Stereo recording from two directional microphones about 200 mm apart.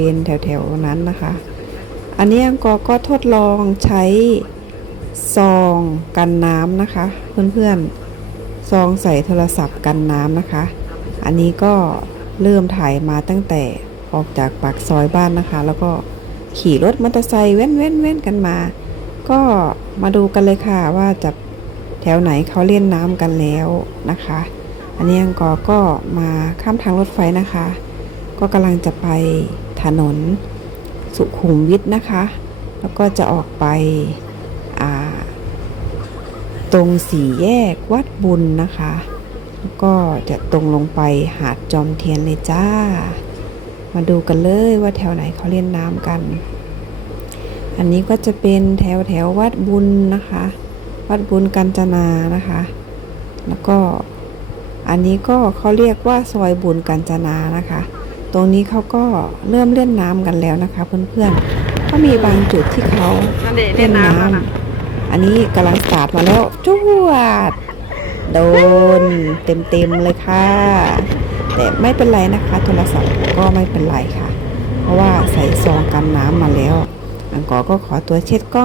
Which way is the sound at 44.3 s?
35° right (ahead or behind).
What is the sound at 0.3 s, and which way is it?
A woman's voice, 35° right (ahead or behind).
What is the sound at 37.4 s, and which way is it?
A woman's voice, 35° right (ahead or behind).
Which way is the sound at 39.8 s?
35° right (ahead or behind).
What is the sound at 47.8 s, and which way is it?
A woman's voice, 35° right (ahead or behind).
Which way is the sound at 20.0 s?
35° right (ahead or behind).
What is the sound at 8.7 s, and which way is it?
A woman's voice, 35° right (ahead or behind).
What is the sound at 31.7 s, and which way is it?
A woman's voice, 40° right (ahead or behind).